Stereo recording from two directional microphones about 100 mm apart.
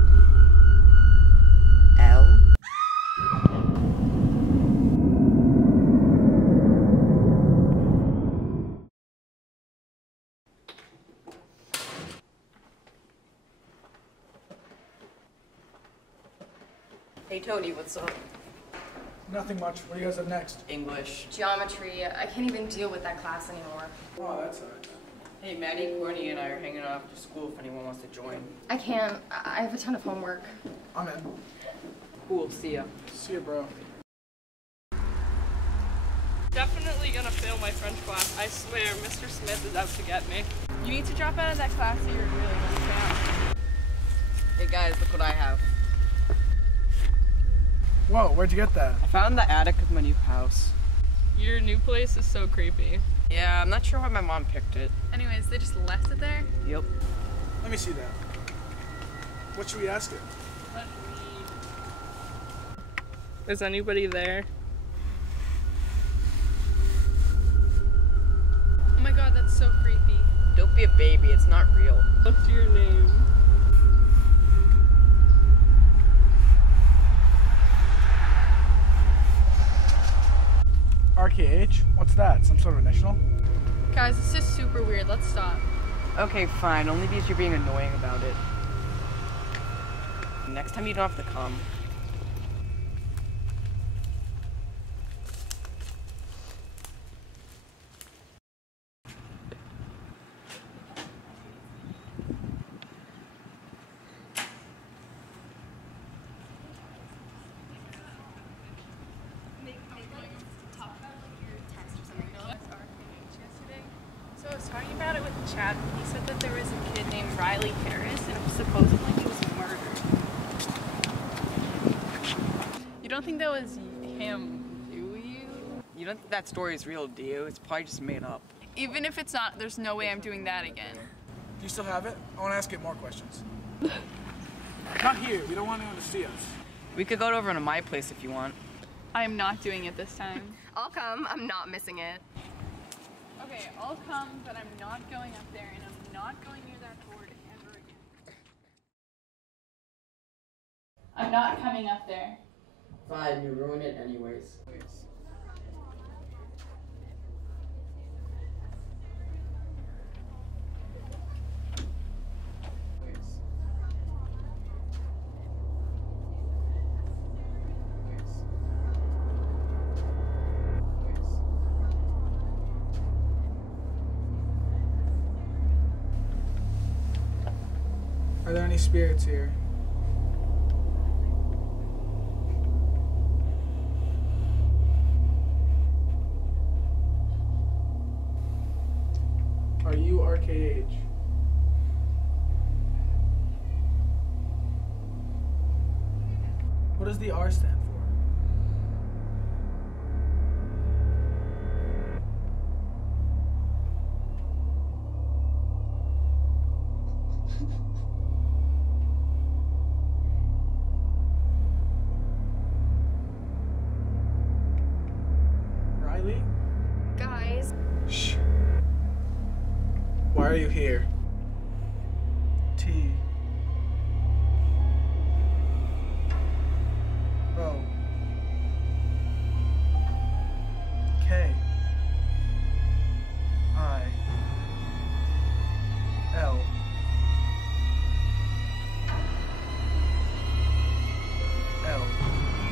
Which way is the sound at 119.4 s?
5° right (ahead or behind).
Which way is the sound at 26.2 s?
Centre (ahead or behind).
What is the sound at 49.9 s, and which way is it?
Speech, 25° left (ahead or behind).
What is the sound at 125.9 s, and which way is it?
Speech, 5° right (ahead or behind).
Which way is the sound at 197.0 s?
5° right (ahead or behind).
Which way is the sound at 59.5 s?
Centre (ahead or behind).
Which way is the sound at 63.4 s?
15° right (ahead or behind).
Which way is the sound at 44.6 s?
5° left (ahead or behind).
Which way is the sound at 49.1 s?
15° left (ahead or behind).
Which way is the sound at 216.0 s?
5° right (ahead or behind).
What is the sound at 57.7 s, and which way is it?
Speech, centre (ahead or behind).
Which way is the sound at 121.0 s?
10° right (ahead or behind).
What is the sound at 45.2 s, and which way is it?
Speech, centre (ahead or behind).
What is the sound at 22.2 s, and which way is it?
A woman's voice, 5° right (ahead or behind).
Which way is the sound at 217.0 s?
Centre (ahead or behind).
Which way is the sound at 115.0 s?
5° right (ahead or behind).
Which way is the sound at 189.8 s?
Centre (ahead or behind).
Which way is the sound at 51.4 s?
5° left (ahead or behind).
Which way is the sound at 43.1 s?
10° left (ahead or behind).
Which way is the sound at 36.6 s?
5° right (ahead or behind).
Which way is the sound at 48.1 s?
10° right (ahead or behind).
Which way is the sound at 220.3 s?
5° right (ahead or behind).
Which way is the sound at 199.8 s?
Centre (ahead or behind).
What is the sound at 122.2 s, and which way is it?
Vehicle, 5° left (ahead or behind).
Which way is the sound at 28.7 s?
10° right (ahead or behind).